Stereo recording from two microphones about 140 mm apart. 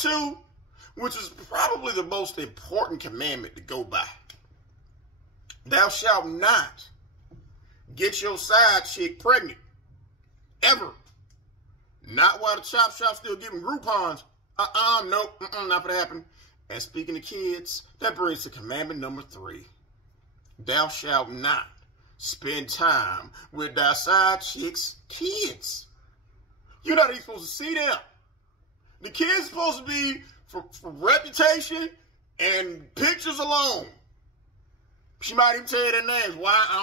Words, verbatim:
two, which is probably the most important commandment to go by. Thou shalt not get your side chick pregnant. Ever. Not while the chop shop's still giving Groupons. Uh-uh, nope, mm-mm, not gonna happen. And speaking of kids, that brings to commandment number three. Thou shalt not spend time with thy side chick's kids. You're not even supposed to see them. The kids supposed to be for, for reputation and pictures alone. She might even tell you their names. Why? I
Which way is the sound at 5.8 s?
30° left (ahead or behind).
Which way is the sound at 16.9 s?
30° left (ahead or behind).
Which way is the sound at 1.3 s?
25° left (ahead or behind).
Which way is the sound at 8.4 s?
30° left (ahead or behind).